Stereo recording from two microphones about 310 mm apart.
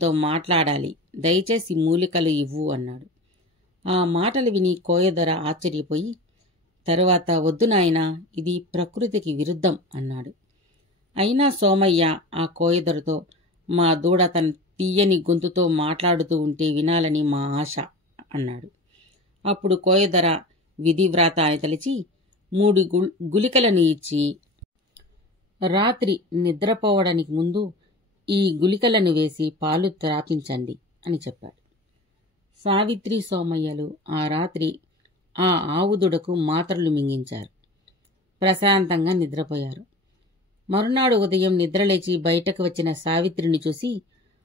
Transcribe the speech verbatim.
తో మాట్లాడాలి, దయచేసి మూలికలు ఇవ్వు అన్నాడు. ఆ మాటలు విని కోయదొర ఆశ్చర్యపోయి తరువాత వద్దు నాయనా, ఇది ప్రకృతికి విరుద్ధం అన్నాడు. అయినా సోమయ్య ఆ కోయదొరతో మా దూడ తన తీయని గొంతుతో మాట్లాడుతూ ఉంటే వినాలని మా ఆశ అన్నాడు. అప్పుడు కోయదొర విధివ్రాత అని తలిచి మూడు గు గుళికలను ఇచ్చి రాత్రి నిద్రపోవడానికి ముందు ఈ గుళికలను వేసి పాలు త్రాపించండి అని చెప్పాడు. సావిత్రి సోమయ్యలు ఆ రాత్రి ఆ ఆవుదుడకు మాత్రలు మింగించారు. ప్రశాంతంగా నిద్రపోయారు. మరునాడు ఉదయం నిద్రలేచి బయటకు వచ్చిన సావిత్రిని చూసి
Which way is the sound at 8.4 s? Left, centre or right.
Right.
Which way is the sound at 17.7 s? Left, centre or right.
Centre.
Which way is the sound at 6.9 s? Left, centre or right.
Centre.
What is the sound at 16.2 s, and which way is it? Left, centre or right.
Speech, right.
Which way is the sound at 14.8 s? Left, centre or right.
Right.